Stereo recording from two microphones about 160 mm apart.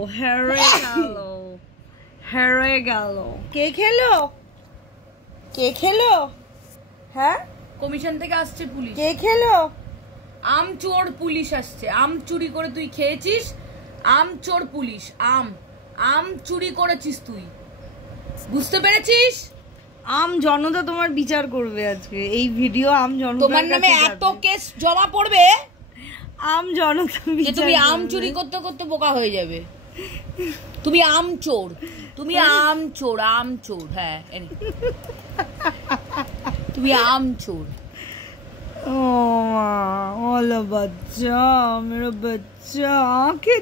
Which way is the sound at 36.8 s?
40° right (ahead or behind).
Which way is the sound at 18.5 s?
90° right.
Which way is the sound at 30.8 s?
45° right (ahead or behind).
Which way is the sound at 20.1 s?
10° left (ahead or behind).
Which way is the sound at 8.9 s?
15° left (ahead or behind).